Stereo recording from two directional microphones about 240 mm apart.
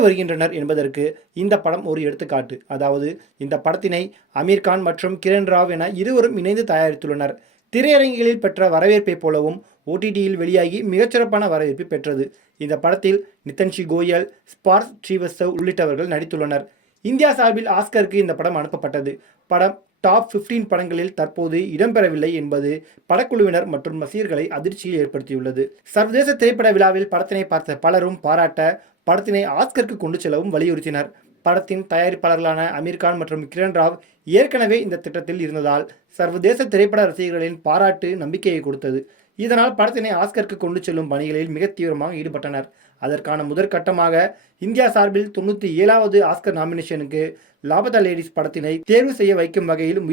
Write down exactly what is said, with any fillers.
வருகின்றனர் என்பதற்கு இந்த படம் ஒரு எடுத்துக்காட்டு. அதாவது இந்த படத்தினை அமீர் கான் மற்றும் கிரண் ராவ் என இருவரும் இணைந்து தயாரித்துள்ளனர். திரையரங்குகளில் பெற்ற வரவேற்பை போலவும் ஓடிடியில் வெளியாகி மிகச்சிறப்பான வரவேற்பை பெற்றது. இந்த படத்தில் நிதன்ஷி கோயல், ஸ்பார்ஸ் ஸ்ரீவஸ்தவ் உள்ளிட்டவர்கள் நடித்துள்ளனர். இந்தியா சார்பில் ஆஸ்கருக்கு இந்த படம் அனுப்பப்பட்டது. படம் டாப் பதினைந்து படங்களில் தற்போது இடம்பெறவில்லை என்பது படக்குழுவினர் மற்றும் ரசிகர்களை அதிர்ச்சியில் ஏற்படுத்தியுள்ளது. சர்வதேச திரைப்பட விழாவில் படத்தினை பார்த்த பலரும் பாராட்ட படத்தினை ஆஸ்கருக்கு கொண்டு செல்லவும் வலியுறுத்தினர். படத்தின் தயாரிப்பாளர்களான அமீர் கான் மற்றும் கிரண் ராவ் ஏற்கனவே இந்த திட்டத்தில் இருந்ததால் சர்வதேச திரைப்பட ரசிகர்களின் பாராட்டு நம்பிக்கையை கொடுத்தது. இதனால் படத்தினை ஆஸ்கருக்கு கொண்டு செல்லும் பணிகளில் மிக தீவிரமாக ஈடுபட்டனர். அதற்கான முதற்கட்டமாக இந்தியா சார்பில் தொண்ணூற்றி ஏழாவது ஆஸ்கர் நாமினேஷனுக்கு லாபதா லேடிஸ் படத்தினை தேர்வு செய்ய வைக்கும் வகையில்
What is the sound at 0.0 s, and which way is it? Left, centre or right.
Speech, right.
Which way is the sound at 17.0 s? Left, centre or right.
Right.